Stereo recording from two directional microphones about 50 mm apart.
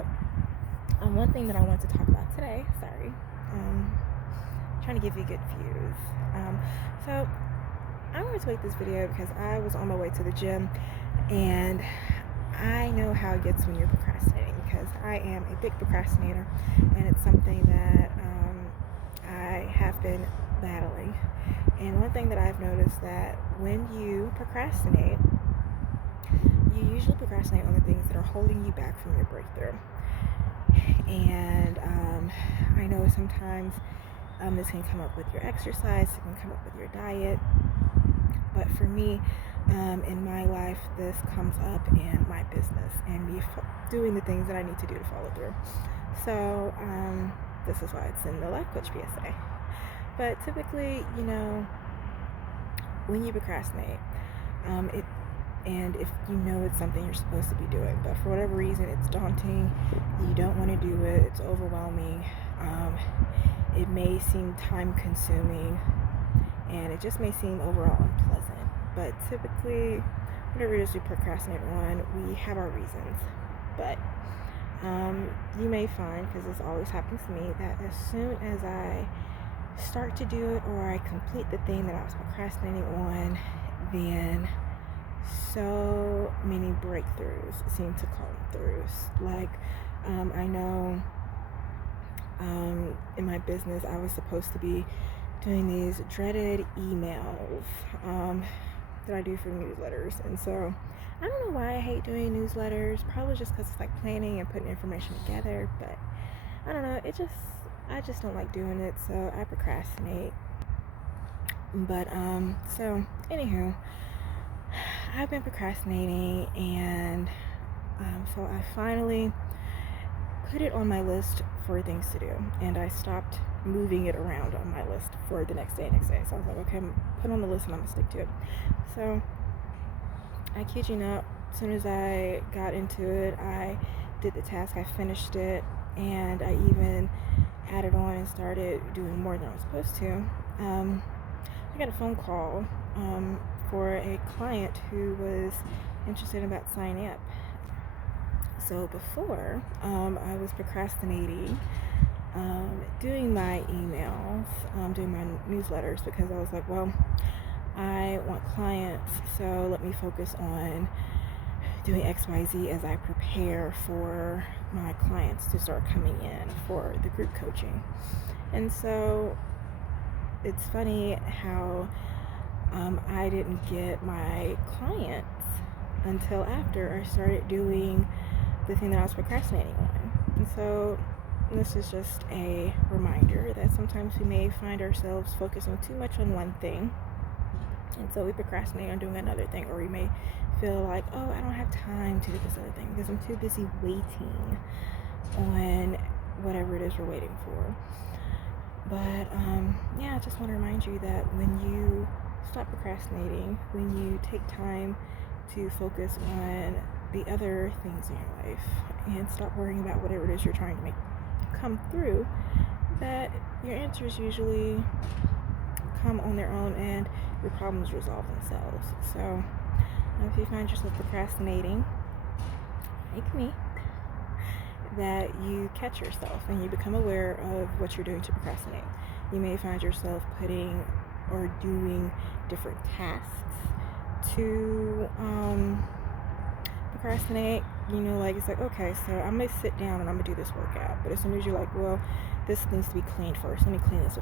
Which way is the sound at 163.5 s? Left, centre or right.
Centre.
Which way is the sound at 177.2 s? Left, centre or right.
Centre.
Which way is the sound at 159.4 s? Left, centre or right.
Centre.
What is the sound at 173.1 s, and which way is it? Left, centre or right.
Speech, right.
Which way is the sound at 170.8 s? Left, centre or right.
Right.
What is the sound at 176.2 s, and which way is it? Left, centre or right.
Speech, centre.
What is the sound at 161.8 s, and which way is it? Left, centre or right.
Speech, right.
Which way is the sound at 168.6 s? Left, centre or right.
Right.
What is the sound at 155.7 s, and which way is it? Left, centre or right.
Speech, centre.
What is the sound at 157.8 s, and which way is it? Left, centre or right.
Speech, right.